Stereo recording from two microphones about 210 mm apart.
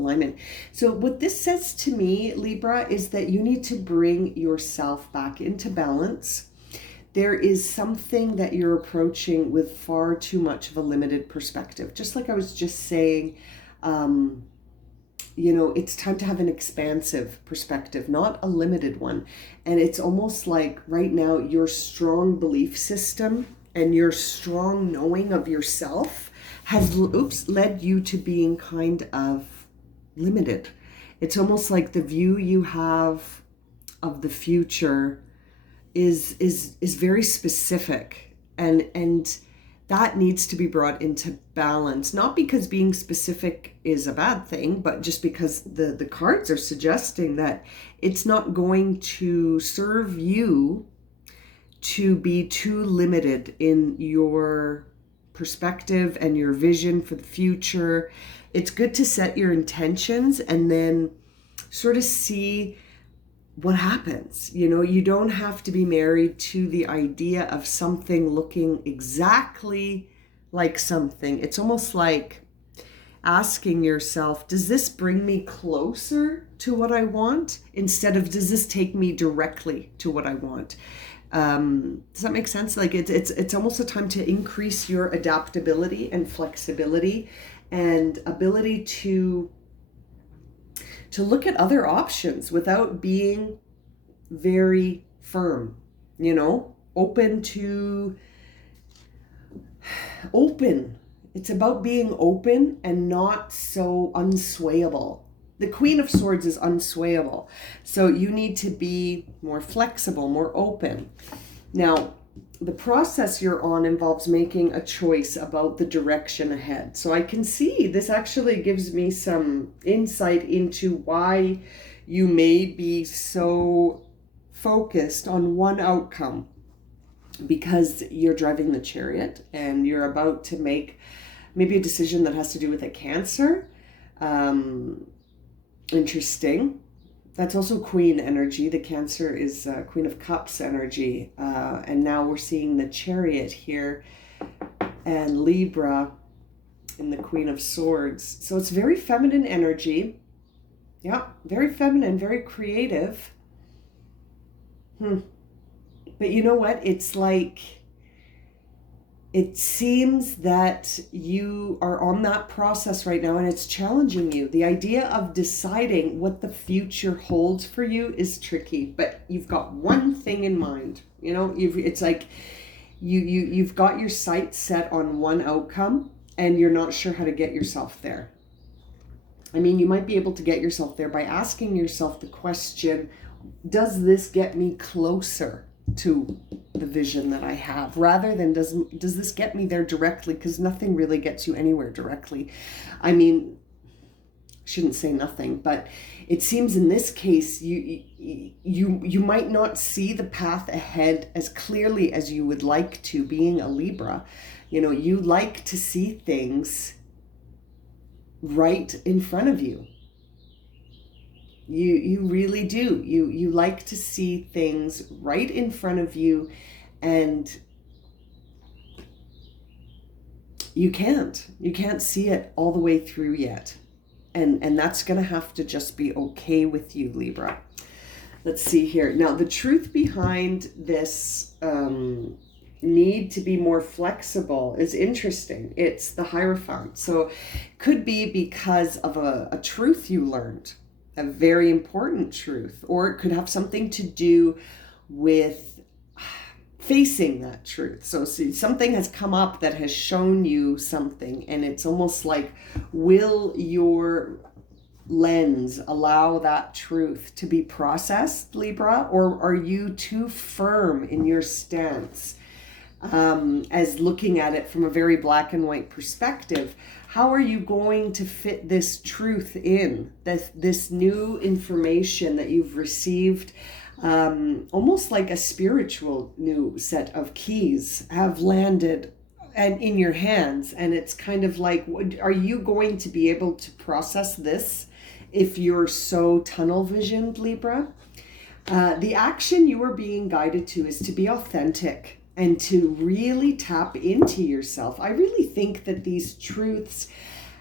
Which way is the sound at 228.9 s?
45° left (ahead or behind).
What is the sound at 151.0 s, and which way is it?
Speech, 45° left (ahead or behind).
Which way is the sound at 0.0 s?
40° left (ahead or behind).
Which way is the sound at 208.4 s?
40° left (ahead or behind).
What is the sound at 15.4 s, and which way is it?
Speech, 40° left (ahead or behind).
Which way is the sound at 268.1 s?
45° left (ahead or behind).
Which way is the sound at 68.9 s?
50° left (ahead or behind).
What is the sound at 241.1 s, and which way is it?
Speech, 45° left (ahead or behind).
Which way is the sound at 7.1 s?
40° left (ahead or behind).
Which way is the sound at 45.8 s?
50° left (ahead or behind).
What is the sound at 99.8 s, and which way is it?
Speech, 45° left (ahead or behind).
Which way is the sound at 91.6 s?
50° left (ahead or behind).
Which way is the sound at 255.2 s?
40° left (ahead or behind).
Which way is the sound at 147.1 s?
45° left (ahead or behind).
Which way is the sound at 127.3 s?
45° left (ahead or behind).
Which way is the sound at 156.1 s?
45° left (ahead or behind).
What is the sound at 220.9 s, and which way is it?
Speech, 40° left (ahead or behind).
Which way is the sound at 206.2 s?
40° left (ahead or behind).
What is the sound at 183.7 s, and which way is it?
Speech, 40° left (ahead or behind).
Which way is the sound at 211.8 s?
40° left (ahead or behind).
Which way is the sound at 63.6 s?
50° left (ahead or behind).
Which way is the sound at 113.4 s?
45° left (ahead or behind).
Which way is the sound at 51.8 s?
50° left (ahead or behind).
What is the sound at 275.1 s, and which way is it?
Speech, 45° left (ahead or behind).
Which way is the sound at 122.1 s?
45° left (ahead or behind).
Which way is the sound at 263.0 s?
40° left (ahead or behind).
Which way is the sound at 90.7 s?
45° left (ahead or behind).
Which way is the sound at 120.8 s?
45° left (ahead or behind).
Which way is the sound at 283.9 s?
45° left (ahead or behind).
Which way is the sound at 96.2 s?
50° left (ahead or behind).